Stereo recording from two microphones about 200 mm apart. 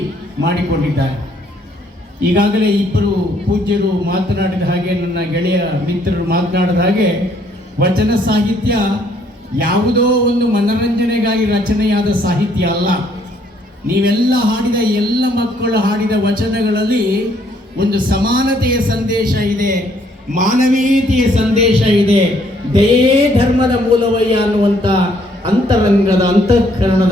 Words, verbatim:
ಮಾಡಿಕೊಂಡಿದ್ದಾರೆ. ಈಗಾಗಲೇ ಇಬ್ಬರು ಪೂಜ್ಯರು ಮಾತನಾಡಿದ ಹಾಗೆ, ನನ್ನ ಗೆಳೆಯ ಮಿತ್ರರು ಮಾತನಾಡಿದ ಹಾಗೆ, ವಚನ ಸಾಹಿತ್ಯ ಯಾವುದೋ ಒಂದು ಮನರಂಜನೆಗಾಗಿ ರಚನೆಯಾದ ಸಾಹಿತ್ಯ ಅಲ್ಲ. ನೀವೆಲ್ಲ ಹಾಡಿದ ಎಲ್ಲ ಮಕ್ಕಳು ಹಾಡಿದ ವಚನಗಳಲ್ಲಿ ಒಂದು ಸಮಾನತೆಯ ಸಂದೇಶ ಇದೆ, ಮಾನವೀಯತೆಯ ಸಂದೇಶ ಇದೆ, ದಯೇ ಧರ್ಮದ ಮೂಲವಯ್ಯ ಅನ್ನುವಂಥ ಅಂತರಂಗದ ಅಂತಃಕರಣದ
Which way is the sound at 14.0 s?
45° right (ahead or behind).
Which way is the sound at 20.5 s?
40° right (ahead or behind).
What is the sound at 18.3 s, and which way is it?
Speech, 45° right (ahead or behind).